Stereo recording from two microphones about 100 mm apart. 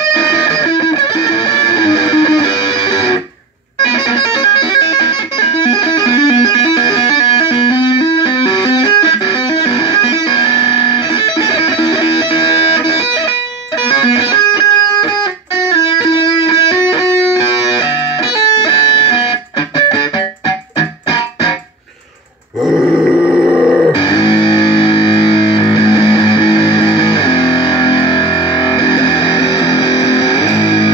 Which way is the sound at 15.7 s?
40° left (ahead or behind).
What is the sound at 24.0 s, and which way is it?
Music, 45° left (ahead or behind).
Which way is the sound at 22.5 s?
Centre (ahead or behind).